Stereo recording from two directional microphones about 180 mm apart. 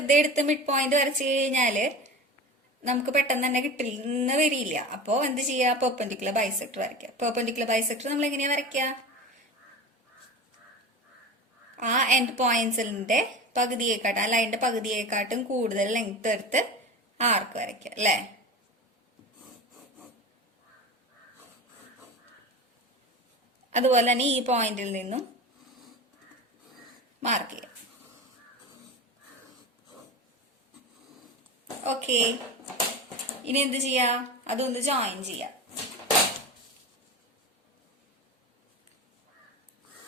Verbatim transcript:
ഇതെടുത്ത് mid point വരച്ചു കഴിഞ്ഞാല് നമുക്ക് പെട്ടെന്ന് തന്നെ കിട്ടില്ലെന്ന് വരില്ല. അപ്പോ എന്ത് ചെയ്യാ, പെർപെൻഡിക്കുലർ ബൈസെക്ടർ വരയ്ക്കുക. പെർപെൻഡിക്കുലർ ബൈസെക്ടർ നമ്മൾ എങ്ങനെയാ വരയ്ക്കുക, ആ എൻഡ് പോയിന്റ്സിന്റെ പകുതിയെക്കാട്ടും ആ ലൈനിന്റെ പകുതിയെക്കാട്ടും കൂടുതൽ ലെങ്ത് എടുത്ത് ആർക്ക് വരയ്ക്കുക അല്ലെ. അതുപോലെ തന്നെ ഈ പോയിന്റിൽ നിന്നും മാർക്ക് ചെയ്യാം. ഓക്കെ, ഇനി എന്ത് ചെയ്യാ, അതൊന്ന് ജോയിൻ ചെയ്യാം.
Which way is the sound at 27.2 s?
40° right (ahead or behind).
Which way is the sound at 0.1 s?
45° right (ahead or behind).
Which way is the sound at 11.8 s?
45° right (ahead or behind).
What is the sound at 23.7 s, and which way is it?
A woman's voice, 40° right (ahead or behind).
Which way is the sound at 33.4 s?
35° right (ahead or behind).